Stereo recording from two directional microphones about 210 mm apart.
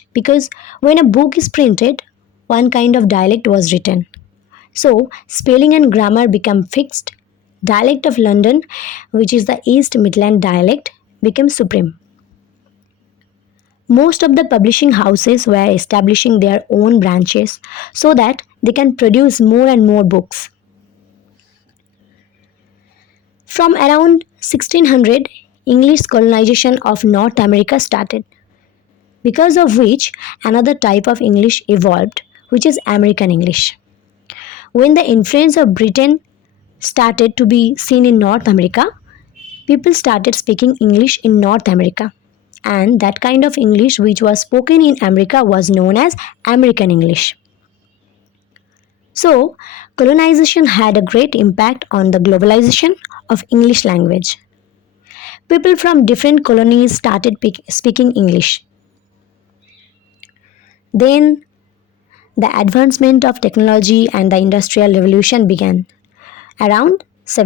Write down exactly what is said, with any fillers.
because when a book is printed, one kind of dialect was written. So, spelling and grammar become fixed. Dialect of London, which is the East Midland dialect, became supreme. Most of the publishing houses were establishing their own branches so that they can produce more and more books. From around sixteen hundred, English colonization of North America started, because of which another type of English evolved, which is American English. When the influence of Britain started to be seen in North America, people started speaking English in North America, and that kind of English which was spoken in America was known as American English. So, colonization had a great impact on the globalization of English language. People from different colonies started speaking English. Then, the advancement of technology and the Industrial Revolution began around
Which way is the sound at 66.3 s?
40° left (ahead or behind).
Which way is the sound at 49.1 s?
45° left (ahead or behind).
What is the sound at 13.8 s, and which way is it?
Speech, 35° left (ahead or behind).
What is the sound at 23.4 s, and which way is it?
Speech, 40° left (ahead or behind).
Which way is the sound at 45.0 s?
45° left (ahead or behind).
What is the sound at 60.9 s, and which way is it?
Speech, 40° left (ahead or behind).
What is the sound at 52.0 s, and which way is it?
A woman's voice, 35° left (ahead or behind).